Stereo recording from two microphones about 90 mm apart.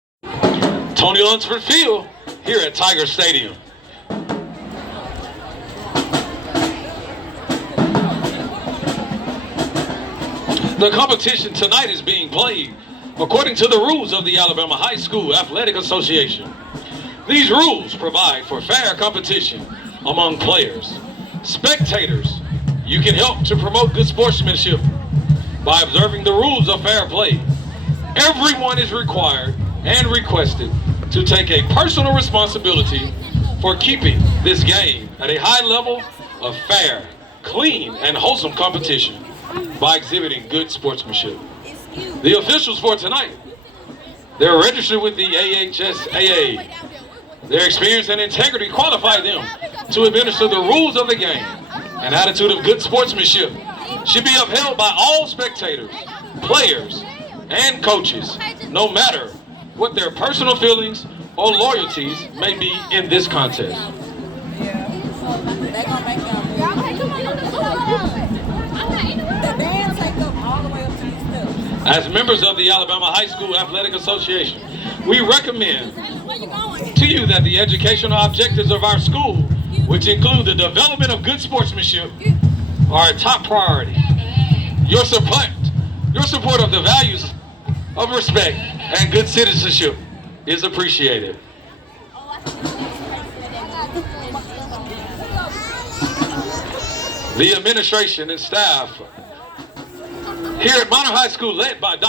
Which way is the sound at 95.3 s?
40° left (ahead or behind).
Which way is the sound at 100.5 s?
15° right (ahead or behind).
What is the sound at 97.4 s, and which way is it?
A man's voice, 15° right (ahead or behind).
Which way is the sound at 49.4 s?
10° left (ahead or behind).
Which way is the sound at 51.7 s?
30° right (ahead or behind).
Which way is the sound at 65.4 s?
50° left (ahead or behind).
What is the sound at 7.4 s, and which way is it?
Music, 45° left (ahead or behind).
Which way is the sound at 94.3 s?
50° left (ahead or behind).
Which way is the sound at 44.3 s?
15° right (ahead or behind).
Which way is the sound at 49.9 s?
10° right (ahead or behind).